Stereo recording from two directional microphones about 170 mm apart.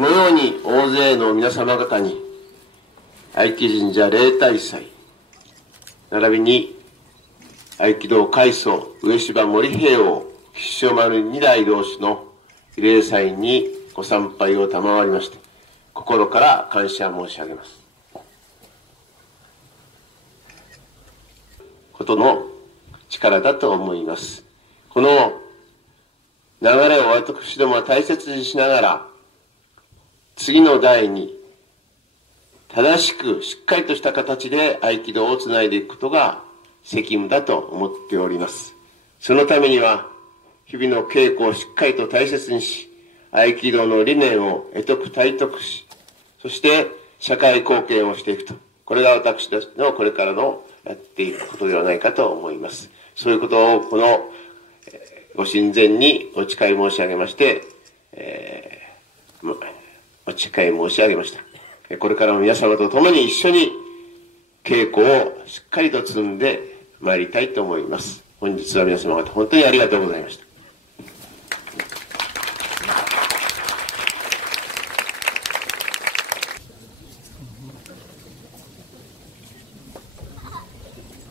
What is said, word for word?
このように大勢の皆様方に愛木神社例大祭並びに愛木堂開祖上芝森平王吉祥丸二代同士の慰霊祭にご参拝を賜りまして心から感謝申し上げます。ことの力だと思います。この流れを私どもは大切にしながら次の代に正しくしっかりとした形で合気道をつないでいくことが責務だと思っております。そのためには日々の稽古をしっかりと大切にし、合気道の理念を得得体得し、そして社会貢献をしていくと。これが私たちのこれからのやっていくことではないかと思います。そういうことをこのご神前にお誓い申し上げまして、えー、お誓い申し上げました。これからも皆様と共に一緒に稽古をしっかりと積んでまいりたいと思います。本日は皆様方本当にありがとうございました。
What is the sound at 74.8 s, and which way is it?
Applause, centre (ahead or behind).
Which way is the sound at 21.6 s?
40° left (ahead or behind).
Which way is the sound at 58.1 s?
45° left (ahead or behind).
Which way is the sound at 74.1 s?
55° left (ahead or behind).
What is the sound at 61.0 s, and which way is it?
Speech, 45° left (ahead or behind).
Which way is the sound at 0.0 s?
30° left (ahead or behind).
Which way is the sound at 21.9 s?
35° left (ahead or behind).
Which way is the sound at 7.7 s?
40° left (ahead or behind).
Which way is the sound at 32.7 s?
35° left (ahead or behind).